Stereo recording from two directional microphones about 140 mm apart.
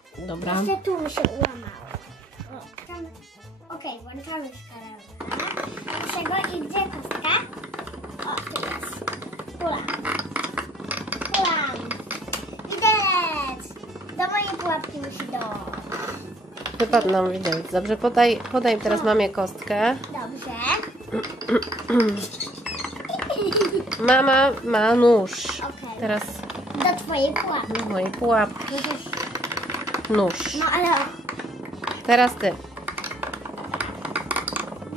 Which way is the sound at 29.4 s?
20° right (ahead or behind).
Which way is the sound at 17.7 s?
Centre (ahead or behind).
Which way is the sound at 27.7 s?
5° right (ahead or behind).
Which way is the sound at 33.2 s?
10° right (ahead or behind).